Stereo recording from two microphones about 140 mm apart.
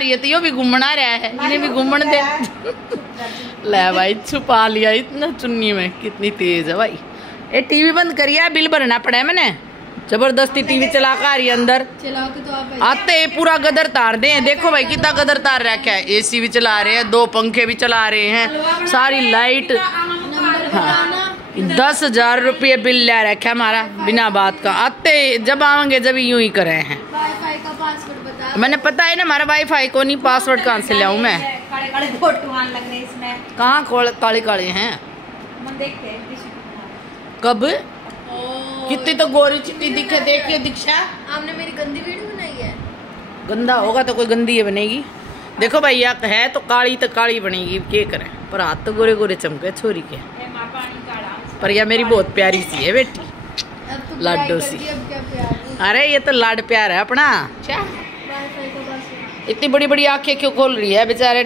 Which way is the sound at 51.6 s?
5° left (ahead or behind).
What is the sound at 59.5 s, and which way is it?
A woman's voice, centre (ahead or behind).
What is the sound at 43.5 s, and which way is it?
Speech, 15° left (ahead or behind).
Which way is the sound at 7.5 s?
25° right (ahead or behind).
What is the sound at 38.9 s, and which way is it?
A woman's voice, 5° left (ahead or behind).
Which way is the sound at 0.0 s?
5° left (ahead or behind).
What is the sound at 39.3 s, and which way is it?
A woman's voice, 25° left (ahead or behind).